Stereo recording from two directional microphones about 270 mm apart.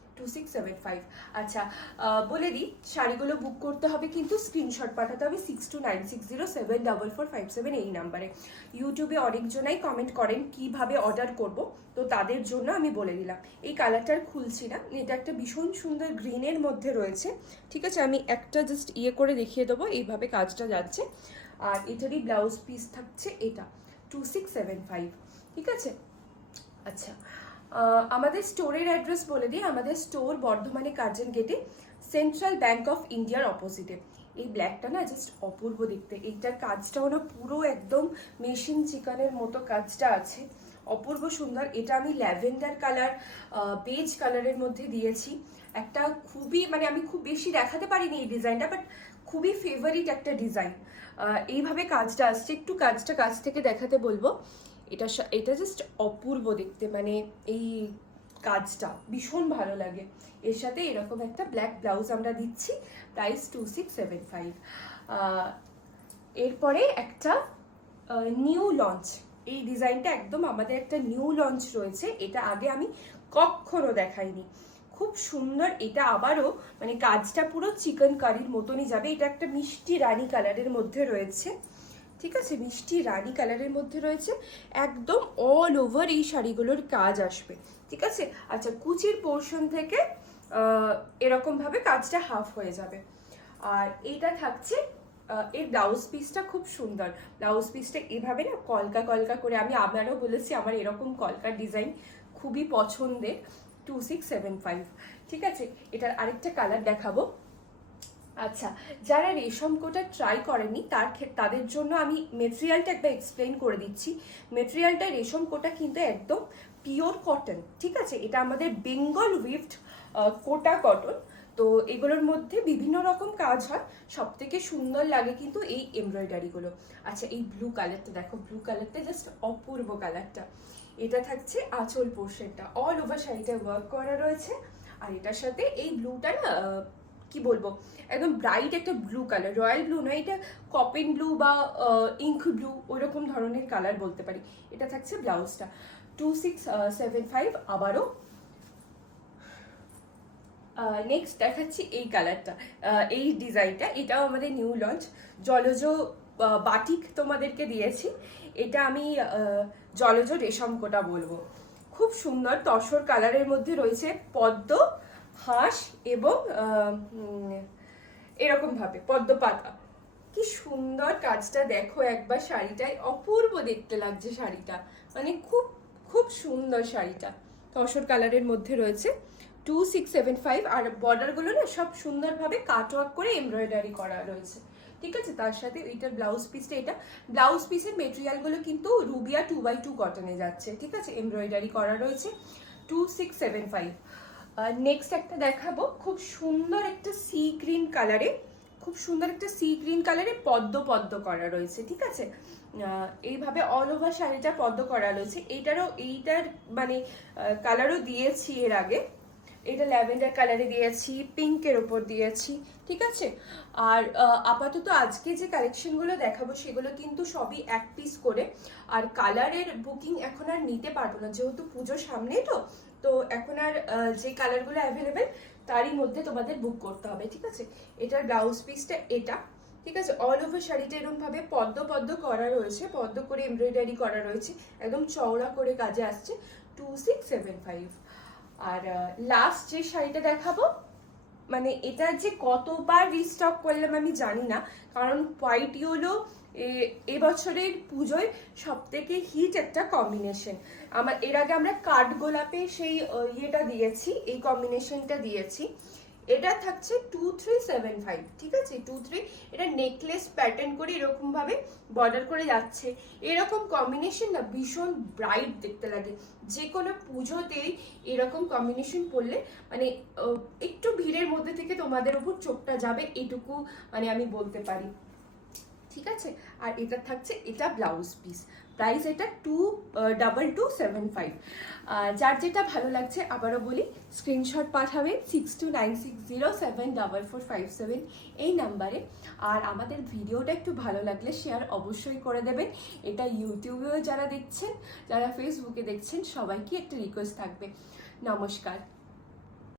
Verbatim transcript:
Two six seven five. আচ্ছা বলে দিই শাড়িগুলো বুক করতে হবে কিন্তু স্ক্রিনশট পাঠাতে হবে six two nine six zero seven double four five seven এই নাম্বারে। ইউটিউবে অনেকজনাই কমেন্ট করেন কিভাবে অর্ডার করব, তো তাদের জন্য আমি বলে দিলাম। এই কালারটার খুলছি না, এটা একটা ভীষণ সুন্দর গ্রিনের মধ্যে রয়েছে, ঠিক আছে। আমি একটা জাস্ট ইয়ে করে দেখিয়ে দেবো, এইভাবে কাজটা যাচ্ছে। আর এটারই ব্লাউজ পিস থাকছে এটা টু সিক্স সেভেন ফাইভ, ঠিক আছে। আচ্ছা আমাদের স্টোরের অ্যাড্রেস বলে দিই। আমাদের স্টোর বর্ধমানে কার্জন গেটে, সেন্ট্রাল ব্যাংক অফ ইন্ডিয়ার অপোজিটে। এই ব্ল্যাকটা না জাস্ট অপূর্ব দেখতে, এইটার কাজটাও না পুরো একদম মেশিন চিকেনের মতো কাজটা আছে, অপূর্ব সুন্দর। এটা আমি ল্যাভেন্ডার কালার বেজ কালারের মধ্যে দিয়েছি। একটা খুবই মানে আমি খুব বেশি দেখাতে পারিনি এই ডিজাইনটা, বাট খুবই ফেভারিট একটা ডিজাইন। এইভাবে কাজটা আসছে, একটু কাজটা কাছ থেকে দেখাতে বলবো। এটা এটা জাস্ট অপূর্ব দেখতে, মানে এই কাজটা ভীষণ ভালো লাগে। এর সাথে এরকম একটা ব্ল্যাক ব্লাউজ আমরা দিচ্ছি, price two six seven five. এরপরে একটা নিউ লঞ্চ, এই ডিজাইনটা একদম আমাদের একটা নিউ লঞ্চ রয়েছে, এটা আগে আমি কখনো দেখাইনি, খুব সুন্দর। এটা আবারও মানে কাজটা পুরো চিকেন কারির মতনই যাবে। এটা একটা মিষ্টি রানী কালারের মধ্যে রয়েছে, ঠিক আছে, মিষ্টি রানী কালারের মধ্যে রয়েছে। একদম অল ওভার এই শাড়িগুলোর কাজ আসবে, ঠিক আছে। আচ্ছা কুচির পোর্শন থেকে এরকম ভাবে কাজটা হাফ হয়ে যাবে। আর এইটা থাকছে এর ব্লাউজ পিসটা খুব সুন্দর। ব্লাউজ পিসটা এভাবে না কলকা কলকা করে, আমি আবারও বলেছি আমার এরকম কলকার ডিজাইন খুবই পছন্দের, টু সিক্স সেভেন ফাইভ, ঠিক আছে। এটার আরেকটা কালার দেখাবো। আচ্ছা যারা রেশম কোটা ট্রাই করেনি তার তাদের জন্য আমি মেটেরিয়ালটা একবার এক্সপ্লেন করে দিচ্ছি। মেটেরিয়ালটা রেশম কোটা কিন্তু একদম পিওর কটন, ঠিক আছে। এটা আমাদের বেঙ্গল উইভড কোটা কটন। তো এগুলোর মধ্যে বিভিন্ন রকম কাজ হয়, সব থেকে সুন্দর লাগে কিন্তু এই এমব্রয়ডারিগুলো। আচ্ছা এই ব্লু কালারটা দেখো, ব্লু কালারটা জাস্ট অপূর্ব কালারটা। এটা থাকছে আঁচল পোর্শনটা, অল ওভার শাড়িটা ওয়ার্ক করা রয়েছে। আর এটার সাথে এই ব্লুটা না কি বলবো, একদম ব্রাইট একটা ব্লু কালার, রয়্যাল ব্লু নয়, এটা কপেন ব্লু বা ইঙ্ক ব্লু ওইরকম ধরনের কালার বলতে পারি। এটা থাকছে ব্লাউজটা টু সিক্স সেভেন ফাইভ। আবারও নেক্সট দেখাচ্ছি এই কালারটা, এই ডিজাইনটা, এটাও আমাদের নিউ লঞ্চ। জলজ বাটিক তোমাদেরকে দিয়েছি, এটা আমি জলজ রেশম কোটা বলবো। খুব সুন্দর তসর কালারের মধ্যে রয়েছে পদ্ম, হাঁস এবং এরকম ভাবে পদ্ম পাতা। কি সুন্দর কাজটা দেখো একবার, শাড়িটায় অপূর্ব দেখতে লাগছে শাড়িটা, মানে খুব খুব সুন্দর শাড়িটা। তসর কালারের মধ্যে রয়েছে টু সিক্স সেভেন ফাইভ। আর বর্ডারগুলো না সব সুন্দরভাবে কাটওয়ার্ক করে এমব্রয়ডারি করা রয়েছে, ঠিক আছে। তার সাথে এইটার ব্লাউজ পিসটা, এটা ব্লাউজ পিসের মেটেরিয়ালগুলো কিন্তু রুবিয়া টু বাই টু কটনে যাচ্ছে, ঠিক আছে, এমব্রয়ডারি করা রয়েছে two six seven five. Next একটা দেখাবো, খুব সুন্দর একটা সি গ্রিন কালারে, খুব সুন্দর একটা সি গ্রিন কালারে পদ্ম পদ্ম করা রয়েছে, ঠিক আছে। এইভাবে অল ওভার শাড়িটা পদ্ম করা রয়েছে। এইটারও এইটার মানে কালারও দিয়েছি এর আগে, এটা ল্যাভেন্ডার কালারে দিয়েছি, পিঙ্কের ওপর দিয়েছি, ঠিক আছে। আর আপাতত আজকে যে কালেকশনগুলো দেখাবো সেগুলো কিন্তু সবই এক পিস করে। আর কালারের বুকিং এখন আর নিতে পারবো না, যেহেতু পুজোর সামনে তো তো এখন আর যে কালারগুলো অ্যাভেলেবেল তারই মধ্যে তোমাদের বুক করতে হবে, ঠিক আছে। এটার ব্লাউজ পিসটা এটা, ঠিক আছে। অল ওভার শাড়িটা এরকম ভাবে পদ্ম পদ্ম করা রয়েছে, পদ্ম করে এমব্রয়ডারি করা রয়েছে, একদম চওড়া করে কাজে আসছে, টু সিক্স সেভেন ফাইভ। আর লাস্ট যে শাড়িটা দেখাবো, মানে এটা যে কতবার রিস্টক করলাম আমি জানি না, কারণ হোয়াইট ইয়েলো এবছরের পুজোয় সব থেকে হিট একটা কম্বিনেশন। আমার এর আগে আমরা কাঠ গোলাপে সেই ইয়েটা দিয়েছি, এই কম্বিনেশনটা দিয়েছি। এটা থাকছে টু থ্রি সেভেন ফাইভ, ঠিক আছে, টু থ্রি। এটা নেকলেস প্যাটার্ন করে এরকম ভাবে বর্ডার করে যাচ্ছে। এরকম কম্বিনেশন না ভীষণ ব্রাইট দেখতে লাগে, যে কোনো পুজোতেই এরকম কম্বিনেশন পরলে মানে একটু ভিড়ের মধ্যে থেকে তোমাদের উপর চোখটা যাবে, এটুকু মানে আমি বলতে পারি, ঠিক আছে। আর এটা থাকছে এটা ব্লাউজ পিস, প্রাইস এটা two double two seven five. যার যেটা ভালো লাগছে আবারও বলি, স্ক্রিনশট পাঠাবে six two nine six zero seven double four five seven এই নাম্বারে। আর আমাদের ভিডিওটা একটু ভালো লাগলে শেয়ার অবশ্যই করে দেবেন। এটা ইউটিউবেও যারা দেখছেন, যারা ফেসবুকে দেখছেন, সবাইকে একটা রিকোয়েস্ট থাকবে। নমস্কার।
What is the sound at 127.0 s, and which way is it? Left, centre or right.
A woman's voice, centre.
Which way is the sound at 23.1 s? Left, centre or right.
Centre.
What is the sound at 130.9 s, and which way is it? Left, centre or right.
A woman's voice, centre.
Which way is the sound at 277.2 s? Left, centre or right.
Centre.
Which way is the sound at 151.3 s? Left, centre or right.
Centre.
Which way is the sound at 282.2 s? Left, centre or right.
Centre.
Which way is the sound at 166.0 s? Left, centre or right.
Centre.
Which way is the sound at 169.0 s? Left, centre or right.
Centre.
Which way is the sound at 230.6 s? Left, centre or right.
Centre.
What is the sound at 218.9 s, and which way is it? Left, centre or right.
A woman's voice, centre.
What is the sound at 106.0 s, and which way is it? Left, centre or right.
A woman's voice, centre.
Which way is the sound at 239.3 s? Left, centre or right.
Centre.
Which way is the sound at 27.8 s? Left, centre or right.
Centre.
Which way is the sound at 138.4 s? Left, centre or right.
Centre.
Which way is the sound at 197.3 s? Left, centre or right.
Centre.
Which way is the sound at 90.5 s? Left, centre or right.
Centre.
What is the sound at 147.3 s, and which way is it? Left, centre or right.
A woman's voice, centre.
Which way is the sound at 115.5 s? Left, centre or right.
Centre.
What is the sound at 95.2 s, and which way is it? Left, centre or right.
A woman's voice, centre.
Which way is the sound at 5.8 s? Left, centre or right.
Centre.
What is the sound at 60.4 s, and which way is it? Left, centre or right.
A woman's voice, centre.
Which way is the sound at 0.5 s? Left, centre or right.
Centre.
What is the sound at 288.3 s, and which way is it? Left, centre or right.
A woman's voice, centre.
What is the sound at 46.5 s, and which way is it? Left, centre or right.
A woman's voice, centre.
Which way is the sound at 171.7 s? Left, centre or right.
Centre.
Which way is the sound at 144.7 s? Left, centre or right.
Centre.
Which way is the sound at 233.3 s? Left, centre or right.
Centre.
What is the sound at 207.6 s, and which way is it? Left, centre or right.
A woman's voice, centre.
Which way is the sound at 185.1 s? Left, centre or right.
Centre.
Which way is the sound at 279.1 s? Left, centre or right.
Centre.